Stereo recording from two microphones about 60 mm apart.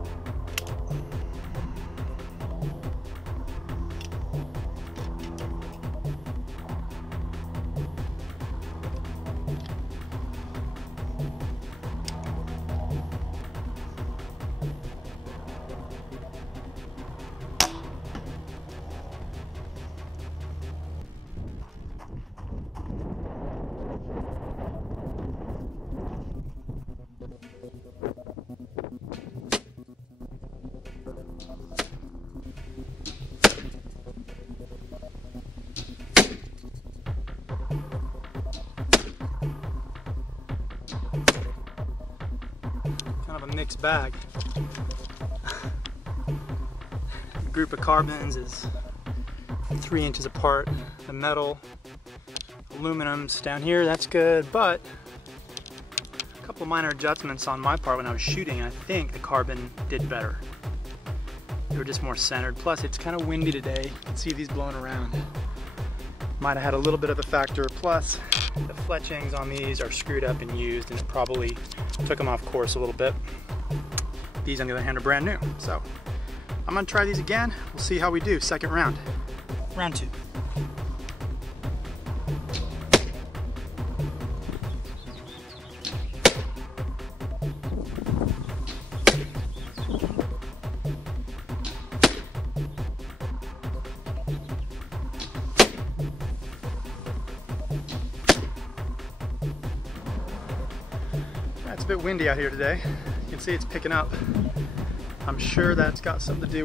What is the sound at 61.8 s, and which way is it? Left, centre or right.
Speech, centre.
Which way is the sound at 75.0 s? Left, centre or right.
Right.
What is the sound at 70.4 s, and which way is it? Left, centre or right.
Speech, right.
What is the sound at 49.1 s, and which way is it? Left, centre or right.
Music, centre.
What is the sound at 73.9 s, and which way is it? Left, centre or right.
Music, right.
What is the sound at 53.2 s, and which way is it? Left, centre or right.
Speech, left.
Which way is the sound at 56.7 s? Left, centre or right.
Right.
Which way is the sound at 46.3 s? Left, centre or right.
Centre.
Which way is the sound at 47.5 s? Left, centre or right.
Left.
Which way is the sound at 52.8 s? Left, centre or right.
Left.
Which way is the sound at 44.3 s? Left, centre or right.
Left.